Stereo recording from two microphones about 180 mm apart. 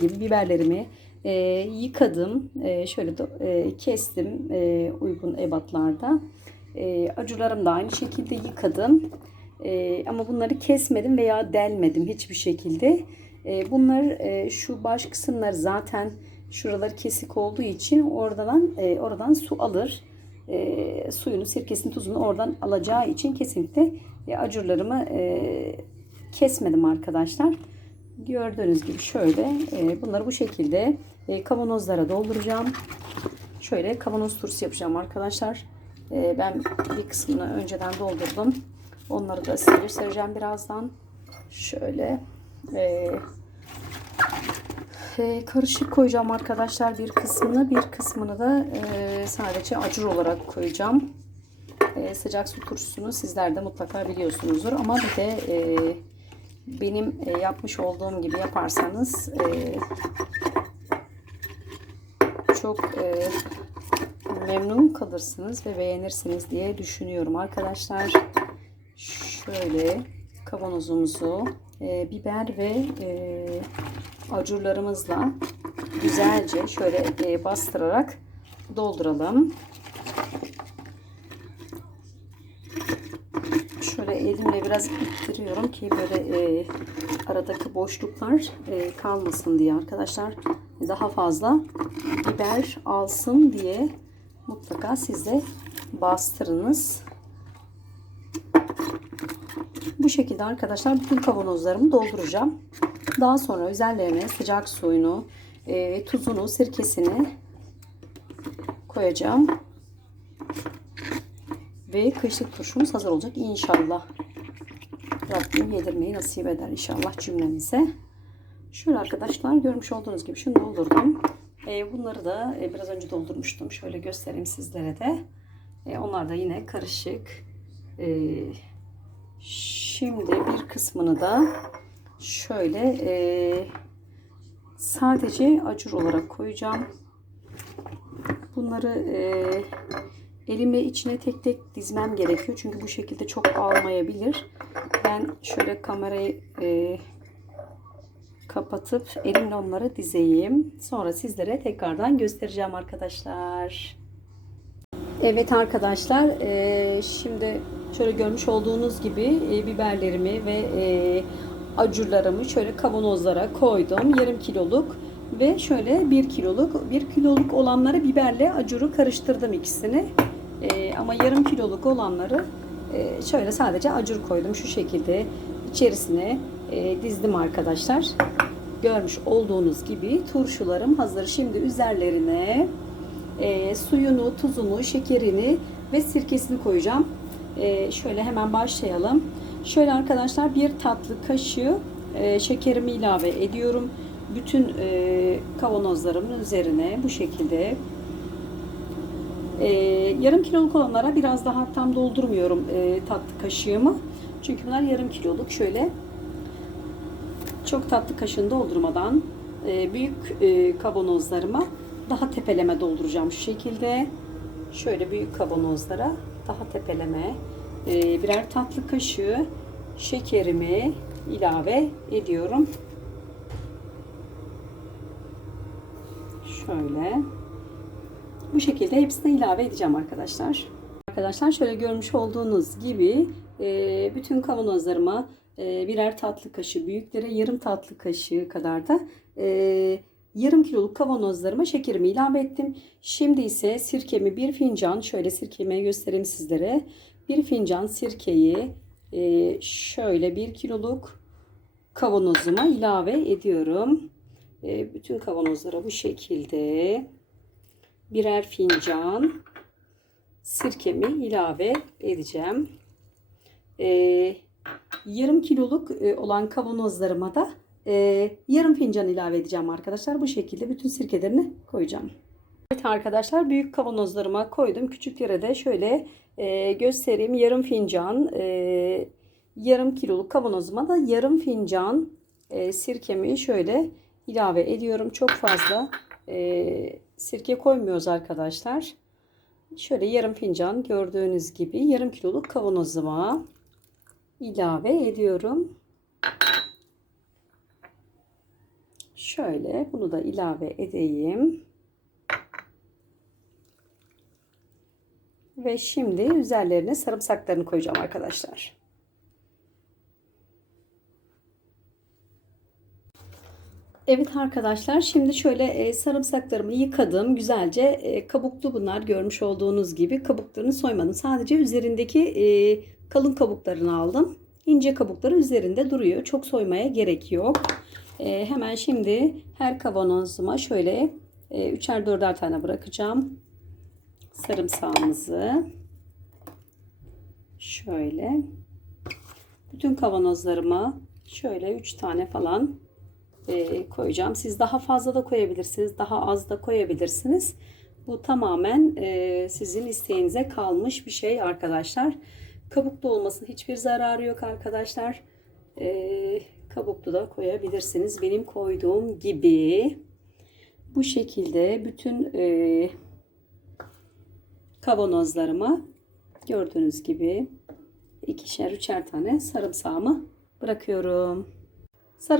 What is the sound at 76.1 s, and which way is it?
Speech, 15° left (ahead or behind).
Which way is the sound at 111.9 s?
20° left (ahead or behind).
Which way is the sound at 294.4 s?
25° left (ahead or behind).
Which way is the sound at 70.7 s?
20° left (ahead or behind).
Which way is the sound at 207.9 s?
30° left (ahead or behind).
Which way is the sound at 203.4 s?
25° left (ahead or behind).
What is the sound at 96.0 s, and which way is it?
Speech, 20° left (ahead or behind).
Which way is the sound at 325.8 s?
30° left (ahead or behind).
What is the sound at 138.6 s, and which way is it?
Speech, 15° left (ahead or behind).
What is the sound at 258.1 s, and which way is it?
Speech, 30° left (ahead or behind).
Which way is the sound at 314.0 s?
25° left (ahead or behind).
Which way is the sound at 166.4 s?
20° left (ahead or behind).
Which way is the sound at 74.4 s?
20° left (ahead or behind).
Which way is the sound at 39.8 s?
20° left (ahead or behind).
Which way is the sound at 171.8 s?
20° left (ahead or behind).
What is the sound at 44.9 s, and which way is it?
Speech, 15° left (ahead or behind).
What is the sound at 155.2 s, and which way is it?
A woman's voice, 20° left (ahead or behind).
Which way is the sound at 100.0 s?
15° left (ahead or behind).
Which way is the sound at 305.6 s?
15° left (ahead or behind).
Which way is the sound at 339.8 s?
30° left (ahead or behind).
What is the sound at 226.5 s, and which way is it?
Speech, 30° left (ahead or behind).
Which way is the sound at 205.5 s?
25° left (ahead or behind).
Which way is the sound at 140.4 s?
10° left (ahead or behind).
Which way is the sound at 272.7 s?
5° left (ahead or behind).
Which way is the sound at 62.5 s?
20° left (ahead or behind).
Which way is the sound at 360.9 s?
30° left (ahead or behind).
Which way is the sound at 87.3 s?
15° left (ahead or behind).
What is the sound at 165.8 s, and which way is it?
A woman's voice, 10° right (ahead or behind).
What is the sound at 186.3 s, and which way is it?
A woman's voice, 20° left (ahead or behind).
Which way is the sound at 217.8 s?
30° left (ahead or behind).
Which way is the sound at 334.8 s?
35° left (ahead or behind).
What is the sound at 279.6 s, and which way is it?
Speech, 15° left (ahead or behind).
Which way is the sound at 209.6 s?
30° left (ahead or behind).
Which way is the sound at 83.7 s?
15° left (ahead or behind).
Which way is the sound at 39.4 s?
Centre (ahead or behind).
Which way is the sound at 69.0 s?
25° left (ahead or behind).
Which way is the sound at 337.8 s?
30° left (ahead or behind).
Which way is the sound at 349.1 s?
35° left (ahead or behind).